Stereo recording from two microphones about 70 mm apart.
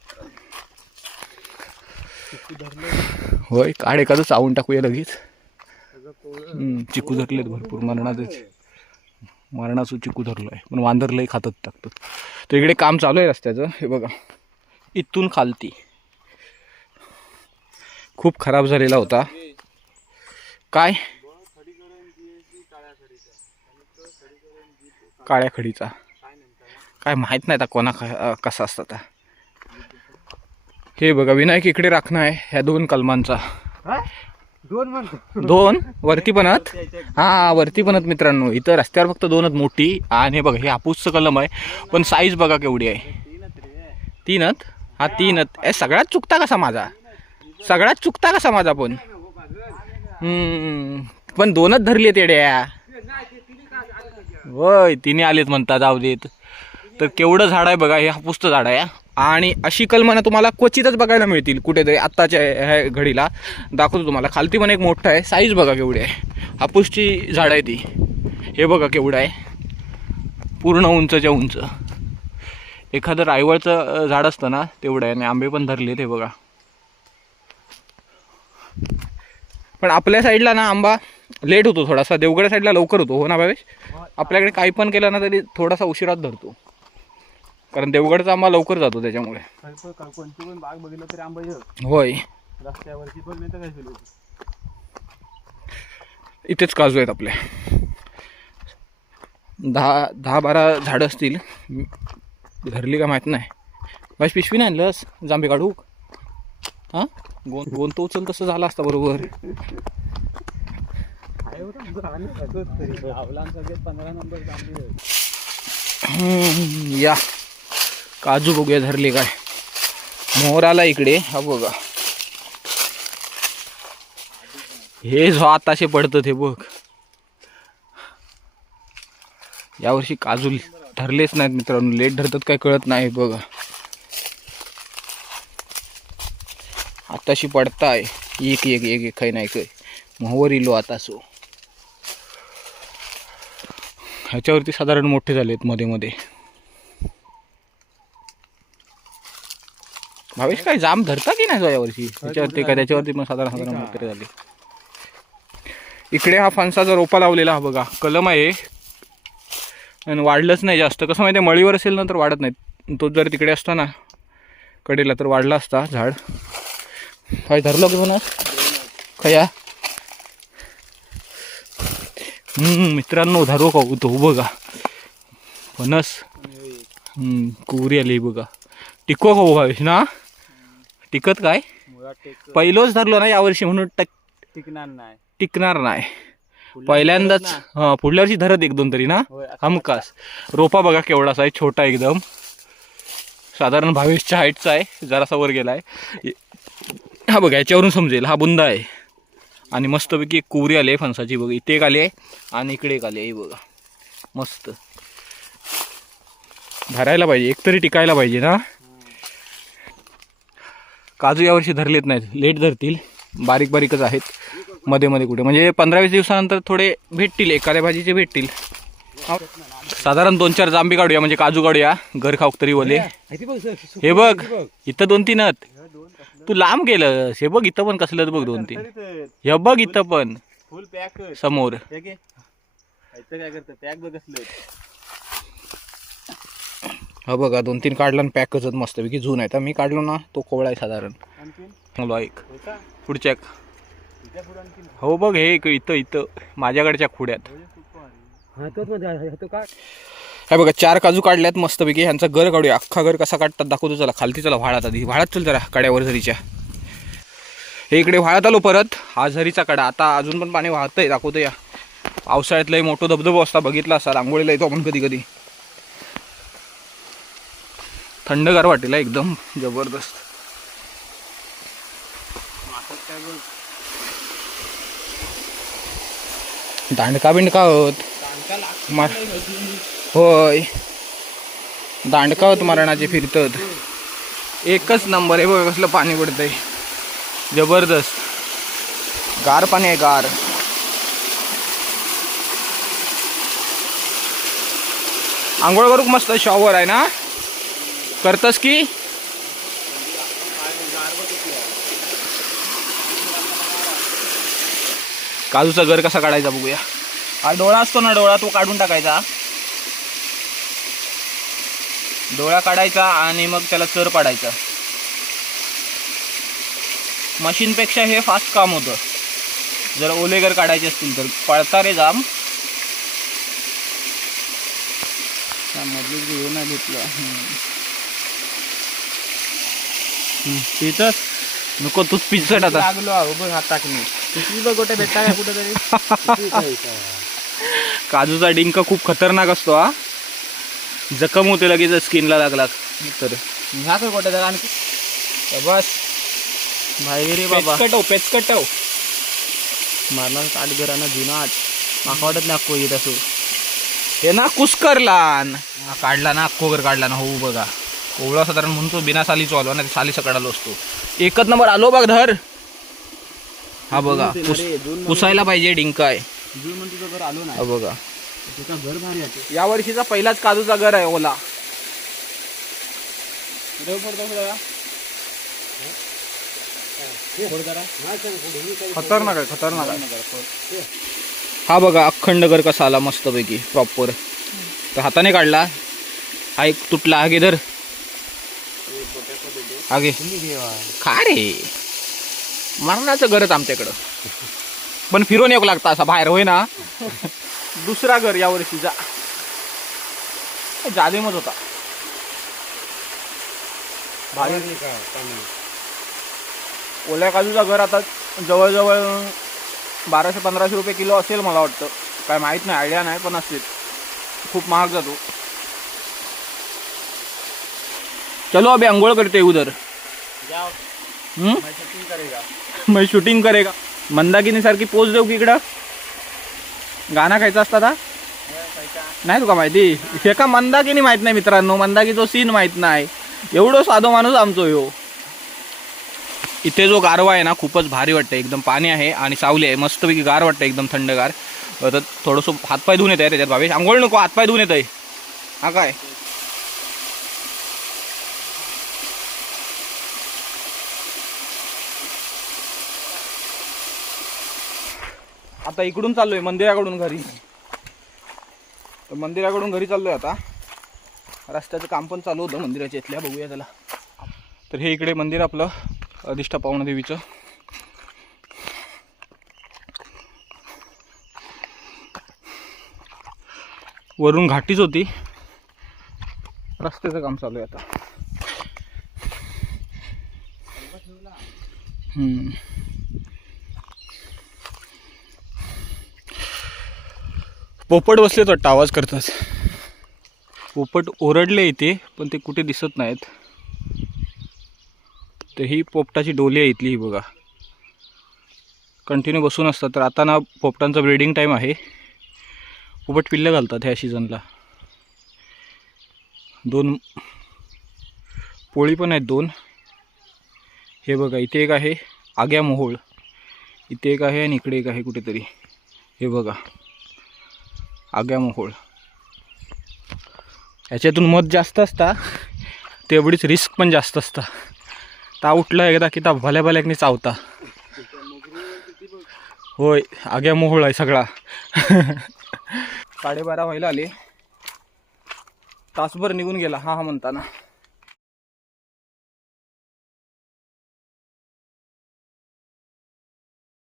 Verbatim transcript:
होय काढ एखादं चावून टाकूया लगेच. चिकू धरलेत भरपूर मरणातच मरणाचं चिकू धरलं आहे पण वांदर लई खातात टाकतात. तर इकडे काम चालू आहे रस्त्याचं. हे बघा इथून खालती खूप खराब झालेला होता. काय काळ्या खडीचा काय माहीत नाही आता कोणा कसा असतात. हे बघा विनायक इकडे राखणं आहे ह्या दोन कलमांचा. दोन दोन वरती पणत हा वरती पणत मित्रांनो. इथं रस्त्यावर फक्त दोनच मोठी आणि हे बघा हे हापूसचं कलम आहे पण साईज बघा केवढी आहे. तीनच हा तीनच ए सगळ्यात चुकता कसा माझा सगळ्यात चुकता कसा माझा पण हम्म पण दोनच धरली तेड्या. होय तिने आलेत म्हणता जाऊ देत. तर केवढं झाड आहे बघा हे हापूसचं झाड आहे. आणि अशी कलमं तुम्हाला क्वचितच बघायला मिळतील कुठेतरी आत्ताच्या ह्या घडीला. दाखवतो तुम्हाला. खालती पण एक मोठा आहे साईज बघा केवढी आहे. हापूसची झाड आहे ती. हे बघा केवढं आहे पूर्ण उंचच्या उंच. एखादं रायवळचं झाड असतं ना तेवढं आहे. आणि आंबे पण धरले ते बघा. पण आपल्या साईडला ना आंबा लेट होतो थोडासा. देवगड साईडला लवकर होतो हो ना भावेश. आपल्याकडे काही पण केलं ना तरी थोडासा उशिरात धरतो कारण देवगडचा आंबा लवकर जातो त्याच्यामुळे. कोणती पण बाग बघितलं तरी आंबा होय रस्त्यावरती पण नाही तर काय. इथेच काजू आहेत आपल्या. दहा दहा बारा झाडं असतील. धरली का माहीत नाही. बाईस पिशवी नाही आणलंस जांबे काढू. हां गोन गोन तो उचल तसं झालं असतं बरोबर. या काजू बघूया धरले काय. मोहर आला इकडे हा बघा. हे जो आताशे पडतं ते बघ. यावर्षी काजू धरलेच नाहीत मित्रांनो. लेट धरतात काय कळत नाही बघा. आताशी पडताय एक एक एक एक काही नाही काय. मोहर इलो आता सो ह्याच्यावरती साधारण मोठे झालेत मध्ये मध्ये. भावेश काय जाम धरता की नाही यावर्षी ह्याच्यावरती काय त्याच्यावरती पण साधारण साधारण मोठे झाले. इकडे हा फणसाचा रोपा लावलेला हा बघा कलम आहे आणि वाढलंच नाही जास्त. कसं माहिती आहे मळीवर असेल ना तर वाढत नाही. तो जर तिकडे असता ना कडेला तर वाढला असता झाड. काय धरलं की म्हणा खया. हम्म मित्रांनो धरो का तो बघा फणस. हम्म कुवरी आली बघा. टिको का भावेश ना टिकत काय पहिलोच धरलो ना यावर्षी म्हणून टिकणार नाही टिकणार नाही. पहिल्यांदाच हा पुढल्या वर्षी धरत एक दोन तरी ना हमखास. रोपा बघा केवढासा आहे छोटा एकदम. साधारण भावेशच्या हाईटचा आहे जरासा वर गेला आहे. हा बघा याच्यावरून समजेल हा बुंदा आहे. आणि मस्तपैकी एक कुवरी आली आहे फणसाची बघा. इथे एक आली आहे आणि इकडे एक आली आहे बघा. मस्त धरायला पाहिजे एक तरी टिकायला पाहिजे ना. काजू यावर्षी धरलेत नाहीत लेट धरतील. बारीक बारीकच आहेत मध्ये मध्ये कुठे म्हणजे पंधरा वीस दिवसानंतर थोडे भेटतील. एखाद्या भाजीचे भेटतील. साधारण दोन चार जांबी काढूया म्हणजे काजू काढूया घर खाऊक तरी बोले. हे बघ इथं दोन तीनच. तू लांब गेलं. हे बघ इथं पण कसलं बघ दोन तीन. हे बघ इथं पण फुल पॅक समोर. हा बघा दोन तीन काढला पॅकच मस्त पैकी झून आहे. मी काढलो ना तो कोवळा आहे साधारण. चांगलो ऐक पुढच्या हो बघ हे इथं इथं माझ्याकडच्या खुड्यात. हे बघा चार काजू काढल्यात मस्तपैकी. ह्यांचा घर काढूया. अख्खा घर कसा काढतात दाखवतो चला. खालती चला व्हाळात आधी. व्हाळात चल जरा कड्यावर झरीच्या. हे इकडे व्हाळात आलो परत. हा झरीचा कडा. आता अजून पण पाणी वाहतंय दाखवतो या. पावसाळ्यातलाही मोठं धबधबा असता बघितला असा. रांगोळीला येतो आपण कधी कधी. थंडगार वाटेल एकदम जबरदस्त. दांडका बिंडका होत होय दांडका होत मरणाचे फिरतात. एकच नंबर आहे बघ कसलं पाणी पडतंय जबरदस्त. गार पाणी आहे गार. आंघोळ करूक मस्त शॉवर आहे ना करतस की काजूचा घर कसा काढायचा बघूया. हा डोळा असतो ना डोळा तो काढून टाकायचा. डोळा काढायचा आणि मग त्याला चर पाडायचा. मशीनपेक्षा हे फास्ट काम होतं जर ओले घर काढायचे असतील तर. पळता रे जाम मधलीच घेऊन नाही घेतलं तिथंच नको तूच पिचट आता लागलो आहो बघ हाताक मी किती बघ कुठे भेटा कुठे तरी. काजूचा डिंक खूप खतरनाक असतो हा. जखम होते लगेच स्किनला लागला तर. ह्या कर कुठे जरा आणखी बस भाई रे बाबा पेचकटव पेचकटव मारला आठ घरांना जुना आठ माका वाटत नाही अक्को येत असो. हे ना कुस्करलान काढला ना अक्को घर काढला ना हो बघा. कोवळा साधारण म्हणतो बिना सालीचो आलो ना साली सकड आलो असतो. एकच नंबर आलो बघ धर. हा बघा पुसायला पाहिजे डिंक आहे. हा बघा या वर्षीचा पहिलाच काजूचा घर आहे ओला. खतरनाक आहे खतरनाक आहे. हा बघा अखंड घर कसा आला मस्त पैकी प्रॉपर. तर हाताने काढला हा एक तुटला. आगे धर आगे खा रे मरणाचं घरच आमच्याकडं पण फिरून येऊ लागतं असा बाहेर होय ना. दुसरा घर या वर्षीचा जालिमच होता भारी. ओल्या काजूचा घर आता जवळजवळ बाराशे पंधराशे रुपये किलो असेल मला वाटतं. काय माहीत नाही आयडिया नाही पण असेल. खूप महाग जातो. चलो अभी अंघोळ करते उधर जाओ. मैं शूटिंग करेगा मैं शूटिंग करेगा मंदाकिनी सारखी पोच देऊ की इकडं. गाणं खायचं असतं आता नाही तुका माहिती. हे का मंदाकिनी माहित नाही मित्रांनो. मंदाकीचो सीन माहित नाही. एवढं साधो माणूस आमचो ह्यो. इथे जो गारवा आहे ना खूपच भारी वाटतं. एकदम पाणी आहे आणि सावली आहे मस्तपैकी गार वाटतं एकदम थंडगार. तर थोडंसं हातपाय धुवून येत आहे त्याच्यात भावेश. आंघोळ नको हातपाय धुवून येत आहे. हा काय आता इकडून चाललोय मंदिराकडून घरी. तर मंदिराकडून घरी चाललोय आता. रस्त्याचं काम पण चालू होतं मंदिराच्या इथल्या बघूया त्याला. तर हे इकडे मंदिर आपलं अधिष्ठा पावना देवीचं. वरून घाटीच होती. रस्त्याचं काम चालू आहे आता. हम्म पोपट बसले वाटतं आवाज करतात. पोपट ओरडले इथे पण ते कुठे दिसत नाहीत. तर ही पोपटाची डोली आहे इथली. ही बघा कंटिन्यू बसून असतात. तर आता ना पोपटांचा ब्रीडिंग टाईम आहे. पोपट पिल्लं घालतात ह्या सीझनला. दोन पोळी पण आहेत दोन. हे बघा इथे एक आहे आग्या मोहोळ. इथे एक आहे आणि इकडे एक आहे कुठेतरी. हे बघा आग्या मोहोळ. ह्याच्यातून मध जास्त असता तेवढीच रिस्क पण जास्त असता. ता उठला एकदा की ता भल्या भल्याकनी चावता. होय आग्या मोहोळ आहे सगळा. साडेबारा व्हायला आले. तासभर निघून गेला हा हा म्हणताना.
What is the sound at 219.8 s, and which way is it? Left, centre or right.
Speech, centre.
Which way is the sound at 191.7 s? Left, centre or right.
Right.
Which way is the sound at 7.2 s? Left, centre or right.
Centre.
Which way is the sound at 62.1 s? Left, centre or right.
Left.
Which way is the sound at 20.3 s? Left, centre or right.
Centre.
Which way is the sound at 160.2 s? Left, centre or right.
Centre.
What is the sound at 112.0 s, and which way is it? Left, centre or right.
Speech, right.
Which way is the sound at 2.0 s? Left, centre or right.
Left.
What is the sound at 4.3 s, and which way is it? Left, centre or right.
Speech, centre.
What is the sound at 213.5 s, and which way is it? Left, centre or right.
Speech, left.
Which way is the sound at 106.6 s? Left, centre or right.
Centre.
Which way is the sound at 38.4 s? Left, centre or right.
Left.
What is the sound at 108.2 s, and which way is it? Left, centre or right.
Speech, right.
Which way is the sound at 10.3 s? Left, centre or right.
Right.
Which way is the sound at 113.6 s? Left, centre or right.
Right.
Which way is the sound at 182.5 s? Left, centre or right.
Right.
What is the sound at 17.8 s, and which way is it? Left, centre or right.
Speech, centre.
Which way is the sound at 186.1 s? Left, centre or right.
Centre.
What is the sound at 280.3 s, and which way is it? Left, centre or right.
Speech, left.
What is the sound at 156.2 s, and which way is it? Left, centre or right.
Speech, left.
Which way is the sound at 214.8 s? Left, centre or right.
Left.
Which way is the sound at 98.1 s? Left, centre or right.
Centre.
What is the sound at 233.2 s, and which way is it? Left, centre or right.
Speech, left.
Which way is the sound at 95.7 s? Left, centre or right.
Centre.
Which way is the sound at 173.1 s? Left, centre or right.
Left.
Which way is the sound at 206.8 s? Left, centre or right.
Centre.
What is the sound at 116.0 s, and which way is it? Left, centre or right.
Speech, left.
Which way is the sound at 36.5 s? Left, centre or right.
Left.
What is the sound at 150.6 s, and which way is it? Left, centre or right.
Speech, centre.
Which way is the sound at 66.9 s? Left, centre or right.
Right.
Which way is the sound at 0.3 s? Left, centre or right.
Right.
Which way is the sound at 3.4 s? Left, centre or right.
Centre.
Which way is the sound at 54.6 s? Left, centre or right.
Left.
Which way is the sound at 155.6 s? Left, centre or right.
Left.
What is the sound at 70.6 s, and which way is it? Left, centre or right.
Speech, left.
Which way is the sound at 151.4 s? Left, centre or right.
Left.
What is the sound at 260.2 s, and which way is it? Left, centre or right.
Speech, centre.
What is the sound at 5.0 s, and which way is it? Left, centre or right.
Speech, left.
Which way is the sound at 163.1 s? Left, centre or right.
Centre.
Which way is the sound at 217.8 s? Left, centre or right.
Left.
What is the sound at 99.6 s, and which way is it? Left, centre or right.
Speech, left.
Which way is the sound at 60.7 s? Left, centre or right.
Left.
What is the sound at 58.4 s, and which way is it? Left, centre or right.
Speech, centre.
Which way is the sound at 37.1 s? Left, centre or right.
Left.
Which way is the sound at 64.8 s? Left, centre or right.
Left.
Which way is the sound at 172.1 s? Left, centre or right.
Centre.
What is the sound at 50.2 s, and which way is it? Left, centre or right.
Speech, left.